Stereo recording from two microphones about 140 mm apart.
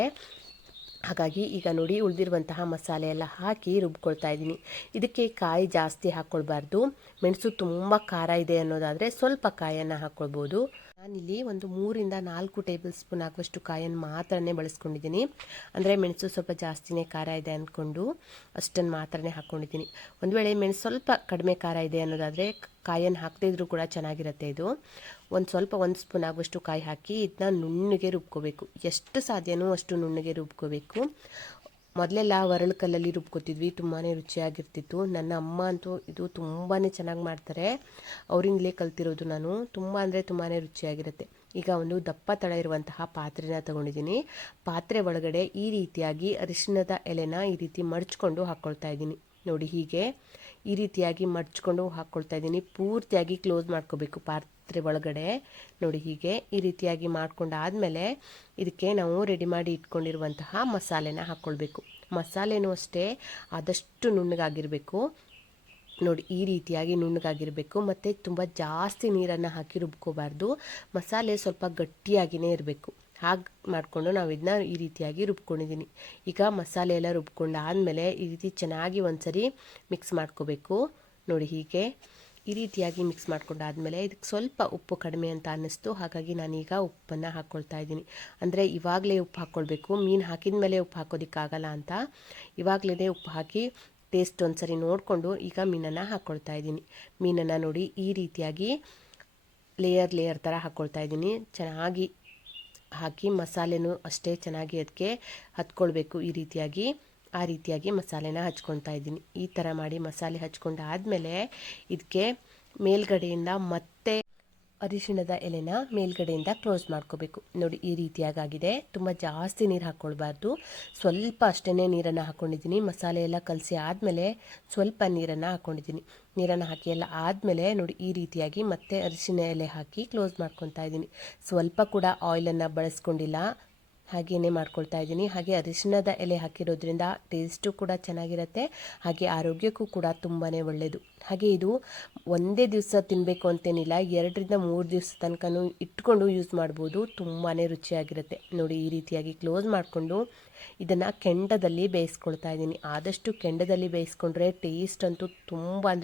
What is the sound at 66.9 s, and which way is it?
Speech, 10° left (ahead or behind).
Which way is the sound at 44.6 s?
15° left (ahead or behind).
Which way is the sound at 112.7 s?
10° left (ahead or behind).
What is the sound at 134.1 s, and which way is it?
Speech, 20° left (ahead or behind).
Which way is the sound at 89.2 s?
15° left (ahead or behind).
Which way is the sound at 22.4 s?
15° left (ahead or behind).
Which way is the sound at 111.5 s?
10° left (ahead or behind).